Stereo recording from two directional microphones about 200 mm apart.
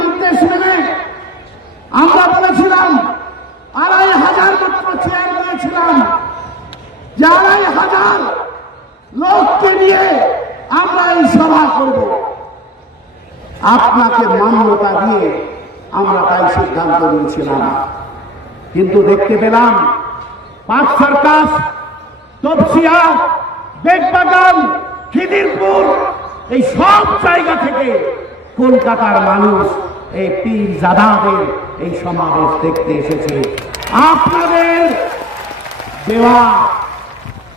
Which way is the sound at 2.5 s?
20° left (ahead or behind).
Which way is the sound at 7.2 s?
20° left (ahead or behind).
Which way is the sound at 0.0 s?
20° left (ahead or behind).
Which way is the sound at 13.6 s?
20° left (ahead or behind).